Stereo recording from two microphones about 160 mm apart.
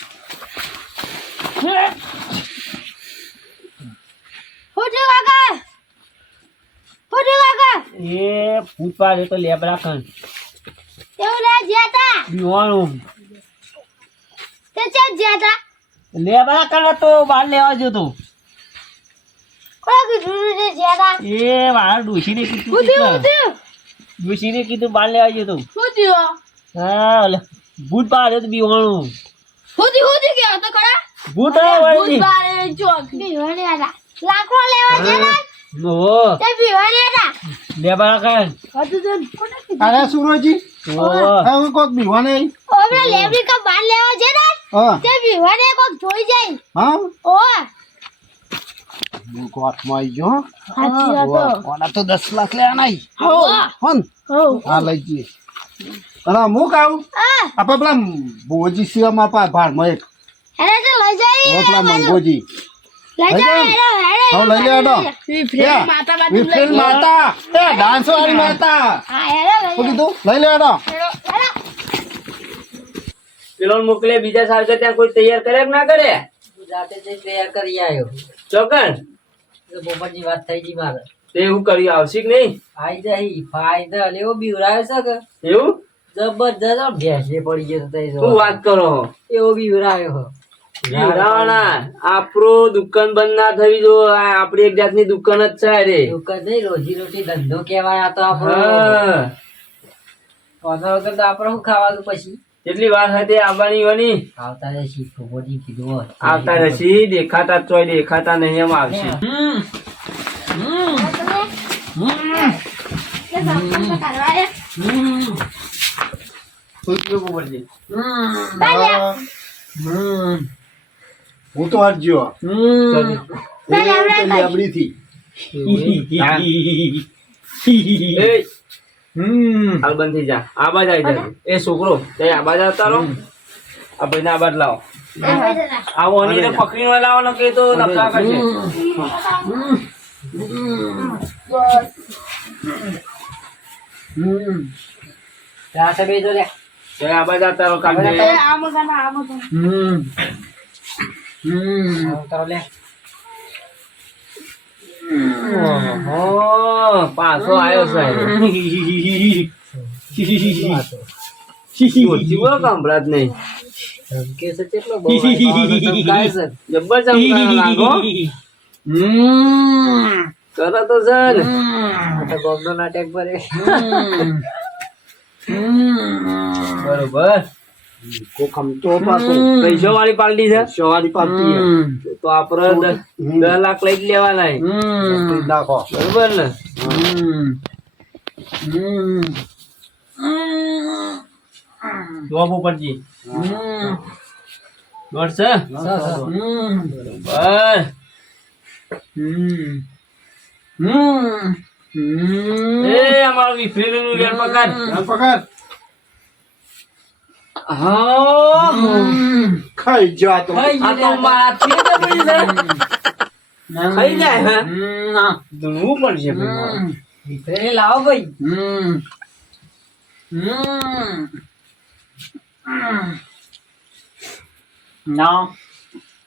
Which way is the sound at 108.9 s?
30° left (ahead or behind).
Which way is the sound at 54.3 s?
45° left (ahead or behind).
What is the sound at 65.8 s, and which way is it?
A woman's voice, 90° left.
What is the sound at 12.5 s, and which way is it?
Speech, 25° left (ahead or behind).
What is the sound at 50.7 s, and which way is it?
Speech, 40° left (ahead or behind).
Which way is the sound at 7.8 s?
25° left (ahead or behind).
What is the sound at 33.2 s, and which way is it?
A child's voice, 5° left (ahead or behind).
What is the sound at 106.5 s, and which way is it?
A man's voice, 15° left (ahead or behind).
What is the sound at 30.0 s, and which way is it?
A woman's voice, 55° left (ahead or behind).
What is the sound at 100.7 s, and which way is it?
Speech, 35° left (ahead or behind).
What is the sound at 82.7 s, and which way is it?
A woman's voice, 40° left (ahead or behind).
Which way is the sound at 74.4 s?
25° left (ahead or behind).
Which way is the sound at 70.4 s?
5° left (ahead or behind).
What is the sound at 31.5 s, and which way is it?
A man's voice, 20° left (ahead or behind).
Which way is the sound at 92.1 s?
20° left (ahead or behind).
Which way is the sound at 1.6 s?
25° left (ahead or behind).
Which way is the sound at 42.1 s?
Centre (ahead or behind).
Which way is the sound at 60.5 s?
50° left (ahead or behind).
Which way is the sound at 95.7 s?
Centre (ahead or behind).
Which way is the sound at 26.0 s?
50° left (ahead or behind).